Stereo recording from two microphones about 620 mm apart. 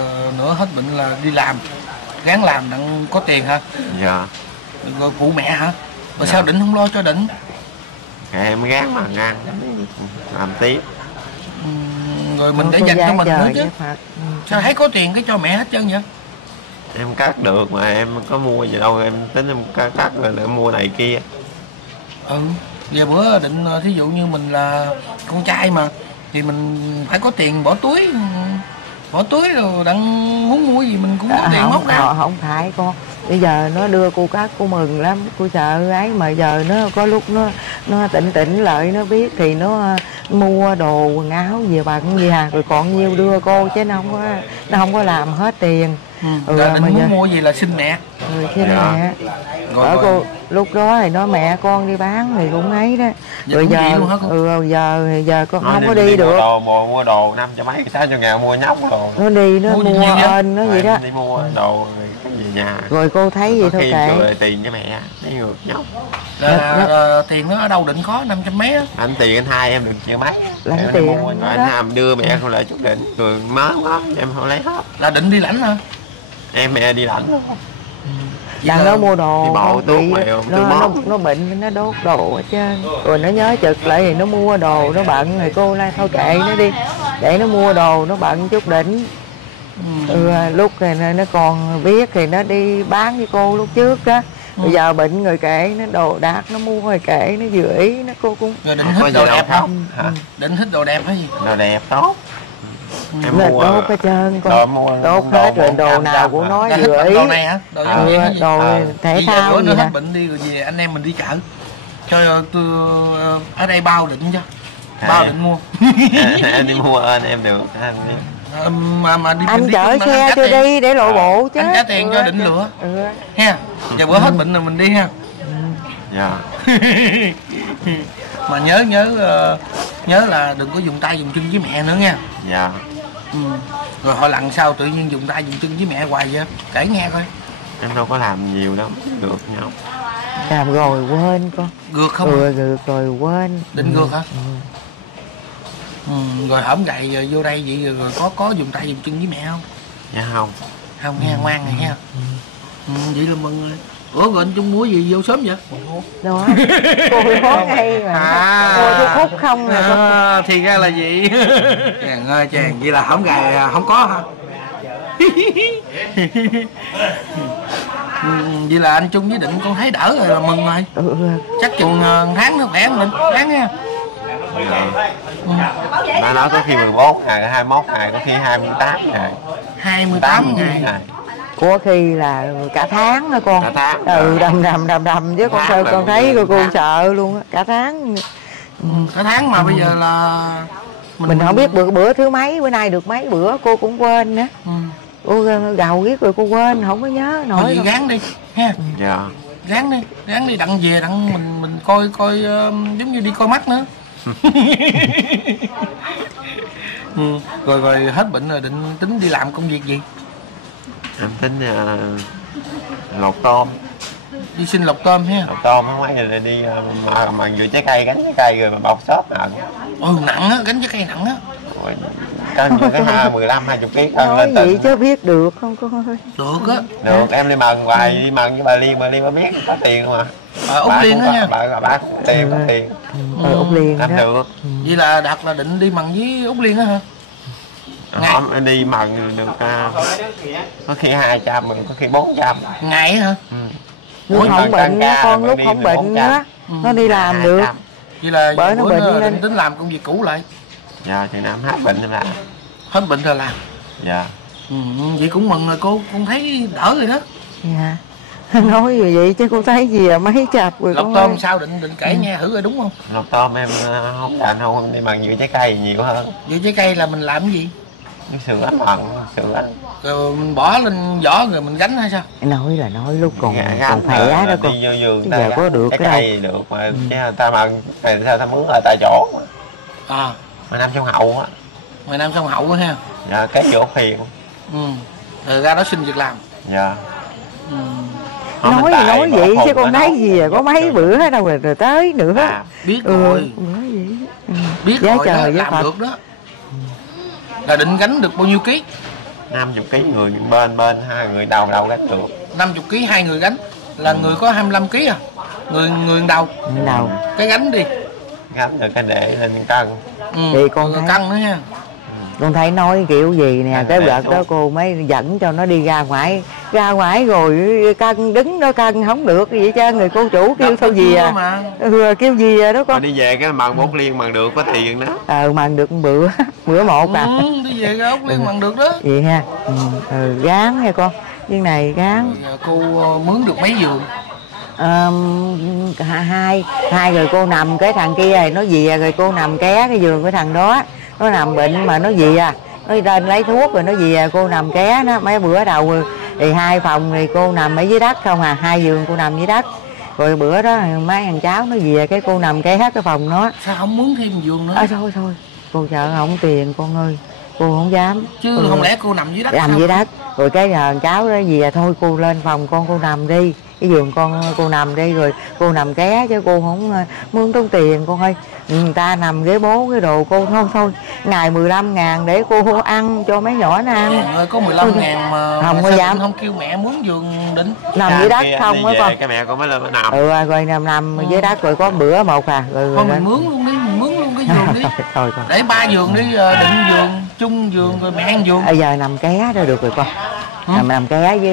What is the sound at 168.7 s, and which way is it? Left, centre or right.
A man's voice, right.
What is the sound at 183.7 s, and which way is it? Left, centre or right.
Speech, right.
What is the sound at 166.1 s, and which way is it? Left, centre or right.
A man's voice, right.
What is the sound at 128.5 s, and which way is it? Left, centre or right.
Speech, right.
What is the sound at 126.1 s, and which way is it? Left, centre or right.
Speech, right.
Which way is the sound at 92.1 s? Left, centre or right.
Left.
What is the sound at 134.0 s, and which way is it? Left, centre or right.
Speech, right.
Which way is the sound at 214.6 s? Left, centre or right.
Right.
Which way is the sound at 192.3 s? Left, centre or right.
Left.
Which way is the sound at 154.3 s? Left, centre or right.
Right.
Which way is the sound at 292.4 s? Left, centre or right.
Right.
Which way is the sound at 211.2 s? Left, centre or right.
Right.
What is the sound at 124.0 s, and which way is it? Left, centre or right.
Speech, right.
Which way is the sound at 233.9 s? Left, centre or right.
Right.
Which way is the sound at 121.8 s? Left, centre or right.
Right.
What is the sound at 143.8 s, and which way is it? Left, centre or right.
Speech, right.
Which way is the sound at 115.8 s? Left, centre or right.
Right.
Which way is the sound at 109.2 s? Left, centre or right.
Right.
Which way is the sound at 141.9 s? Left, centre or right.
Right.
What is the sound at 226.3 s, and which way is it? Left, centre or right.
A man's voice, right.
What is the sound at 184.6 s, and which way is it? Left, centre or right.
Speech, left.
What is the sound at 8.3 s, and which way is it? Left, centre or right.
Speech, right.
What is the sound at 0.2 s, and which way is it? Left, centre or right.
Speech, right.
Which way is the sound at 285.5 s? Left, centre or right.
Right.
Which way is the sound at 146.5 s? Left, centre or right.
Right.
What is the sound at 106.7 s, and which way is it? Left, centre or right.
A man's voice, right.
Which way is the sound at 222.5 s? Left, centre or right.
Right.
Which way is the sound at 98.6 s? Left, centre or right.
Right.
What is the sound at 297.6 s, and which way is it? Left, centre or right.
A man's voice, right.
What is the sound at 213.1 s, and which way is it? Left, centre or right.
Speech, right.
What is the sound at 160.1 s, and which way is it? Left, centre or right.
Speech, right.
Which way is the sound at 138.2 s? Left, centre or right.
Right.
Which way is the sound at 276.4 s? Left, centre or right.
Right.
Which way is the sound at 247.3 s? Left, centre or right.
Right.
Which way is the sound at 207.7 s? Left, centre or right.
Right.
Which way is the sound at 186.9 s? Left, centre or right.
Left.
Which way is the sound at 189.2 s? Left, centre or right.
Right.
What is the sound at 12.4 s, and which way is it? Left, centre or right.
Speech, right.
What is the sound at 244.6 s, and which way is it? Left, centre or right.
Speech, right.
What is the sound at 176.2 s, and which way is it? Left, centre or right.
A man's voice, right.